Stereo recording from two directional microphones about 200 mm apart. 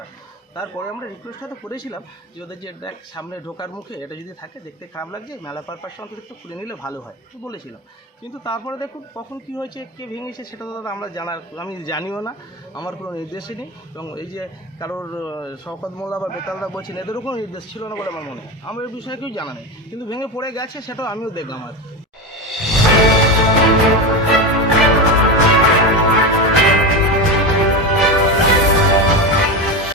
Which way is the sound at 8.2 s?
20° left (ahead or behind).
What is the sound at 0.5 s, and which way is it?
Speech, 15° left (ahead or behind).